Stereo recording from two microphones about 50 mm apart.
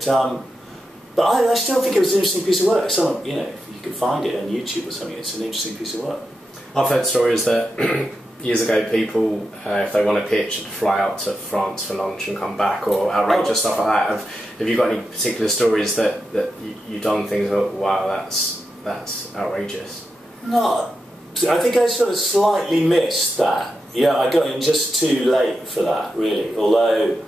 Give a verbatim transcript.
Um, but I, I still think it was an interesting piece of work. Someone, you know, if you can find it on YouTube or something, it's an interesting piece of work. I've heard stories that years ago people, uh, if they want to pitch, fly out to France for lunch and come back, or outrageous oh. stuff like that. Have, have you got any particular stories that, that you, you've done things like, wow, that's, that's outrageous? No, I think I sort of slightly missed that. Yeah, I got in just too late for that, really, although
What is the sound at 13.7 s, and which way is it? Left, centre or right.
A man's voice, centre.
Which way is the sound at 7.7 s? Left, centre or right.
Centre.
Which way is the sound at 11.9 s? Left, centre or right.
Centre.